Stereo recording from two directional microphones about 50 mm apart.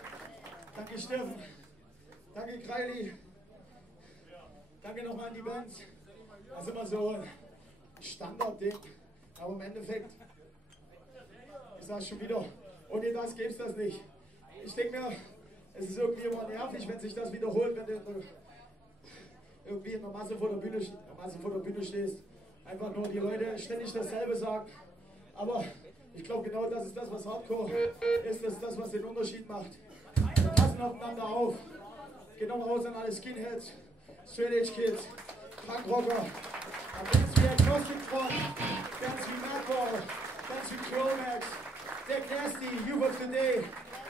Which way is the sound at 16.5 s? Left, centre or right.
Left.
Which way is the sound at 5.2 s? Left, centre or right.
Left.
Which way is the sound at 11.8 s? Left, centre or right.
Left.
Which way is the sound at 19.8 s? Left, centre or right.
Left.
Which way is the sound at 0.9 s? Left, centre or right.
Left.